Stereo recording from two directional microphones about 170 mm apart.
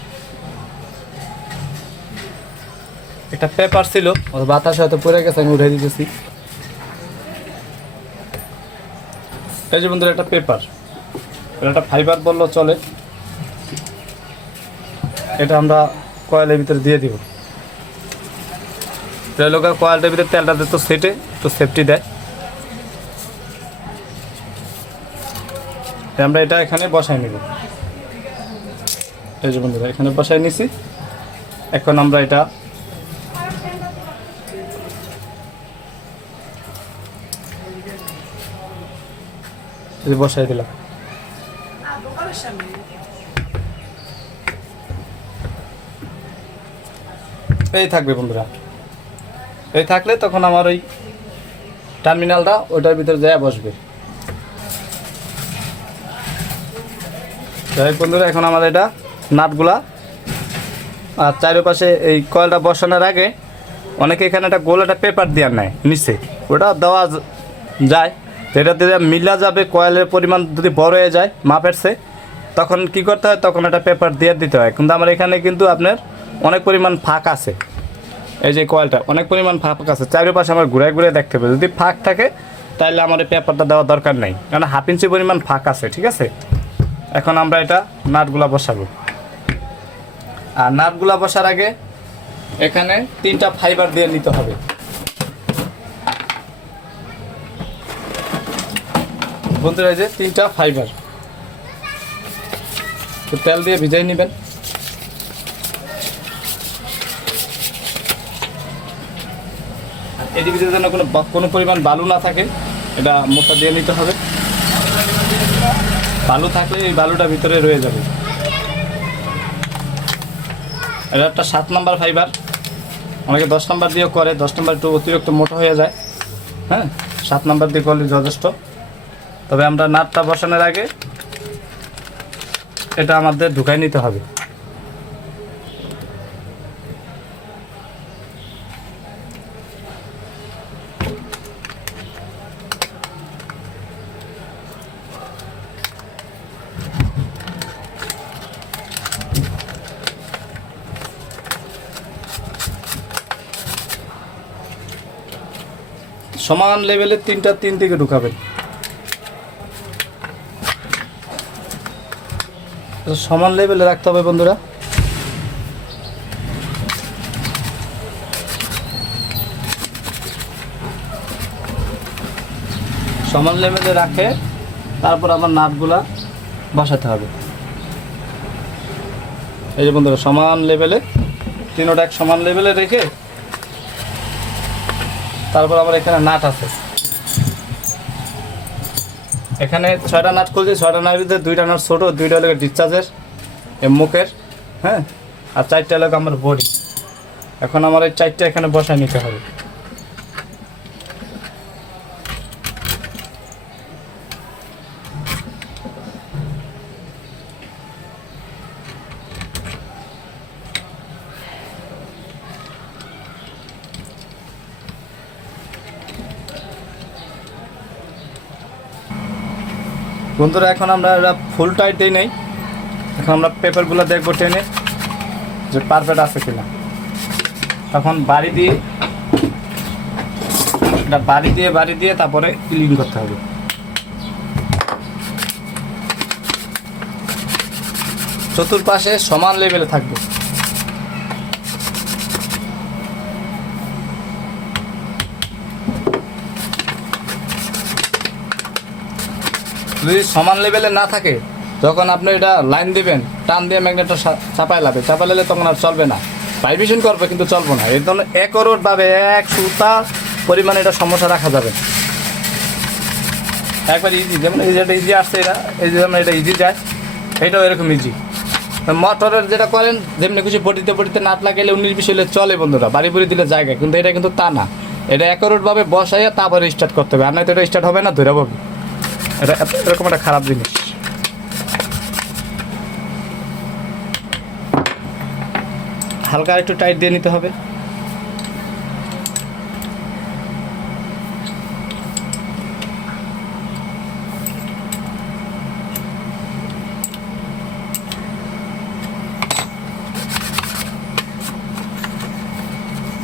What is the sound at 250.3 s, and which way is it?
A man's voice, 10° right (ahead or behind).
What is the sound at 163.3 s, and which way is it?
A man's voice, 15° right (ahead or behind).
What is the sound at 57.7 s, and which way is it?
A man's voice, 15° right (ahead or behind).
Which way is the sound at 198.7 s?
Centre (ahead or behind).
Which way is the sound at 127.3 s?
25° right (ahead or behind).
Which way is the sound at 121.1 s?
35° right (ahead or behind).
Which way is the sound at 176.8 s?
30° right (ahead or behind).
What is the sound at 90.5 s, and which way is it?
Speech, 25° right (ahead or behind).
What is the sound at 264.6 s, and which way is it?
A man's voice, 20° right (ahead or behind).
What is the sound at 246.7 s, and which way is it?
Printer, 15° right (ahead or behind).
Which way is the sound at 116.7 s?
35° right (ahead or behind).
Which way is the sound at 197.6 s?
30° right (ahead or behind).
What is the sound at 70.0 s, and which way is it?
A man's voice, 20° right (ahead or behind).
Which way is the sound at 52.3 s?
15° right (ahead or behind).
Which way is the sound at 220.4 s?
25° right (ahead or behind).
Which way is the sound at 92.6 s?
45° right (ahead or behind).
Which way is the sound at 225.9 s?
20° right (ahead or behind).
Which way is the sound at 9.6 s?
25° right (ahead or behind).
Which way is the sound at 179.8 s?
30° right (ahead or behind).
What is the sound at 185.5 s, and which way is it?
A man's voice, 25° right (ahead or behind).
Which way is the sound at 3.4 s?
Centre (ahead or behind).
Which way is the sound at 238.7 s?
15° right (ahead or behind).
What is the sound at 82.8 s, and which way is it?
Speech, 40° right (ahead or behind).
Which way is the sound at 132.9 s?
15° right (ahead or behind).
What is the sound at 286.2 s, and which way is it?
Speech, 50° right (ahead or behind).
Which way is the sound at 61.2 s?
20° right (ahead or behind).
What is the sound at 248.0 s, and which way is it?
Typing, 15° right (ahead or behind).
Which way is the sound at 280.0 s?
10° right (ahead or behind).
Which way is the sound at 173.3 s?
30° right (ahead or behind).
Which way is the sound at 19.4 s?
10° right (ahead or behind).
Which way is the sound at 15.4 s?
15° right (ahead or behind).